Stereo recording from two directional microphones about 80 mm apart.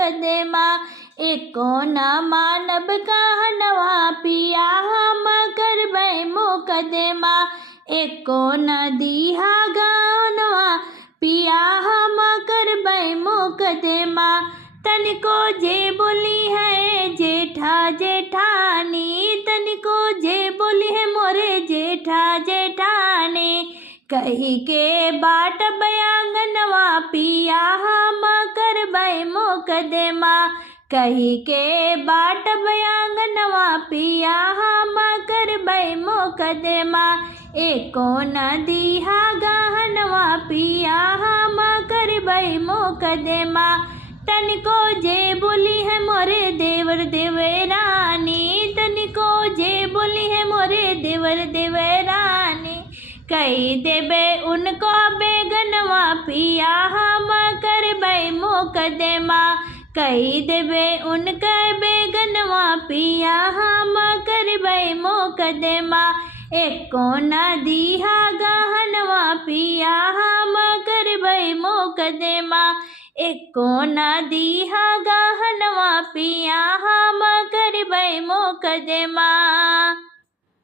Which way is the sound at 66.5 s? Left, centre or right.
Right.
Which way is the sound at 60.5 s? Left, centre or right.
Right.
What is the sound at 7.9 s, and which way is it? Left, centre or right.
Music, right.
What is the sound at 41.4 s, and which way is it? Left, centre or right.
Music, right.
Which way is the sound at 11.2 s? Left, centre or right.
Right.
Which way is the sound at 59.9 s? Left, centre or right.
Right.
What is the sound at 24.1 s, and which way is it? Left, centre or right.
Music, right.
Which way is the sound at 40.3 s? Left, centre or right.
Right.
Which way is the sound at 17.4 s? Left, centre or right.
Right.